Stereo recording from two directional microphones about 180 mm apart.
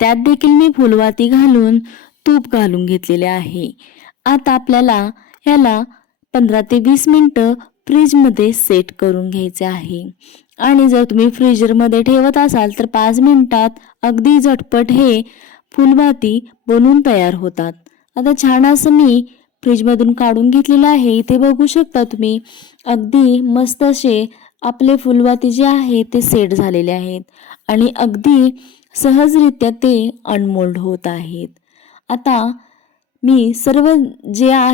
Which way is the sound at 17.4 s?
45° left (ahead or behind).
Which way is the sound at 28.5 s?
30° left (ahead or behind).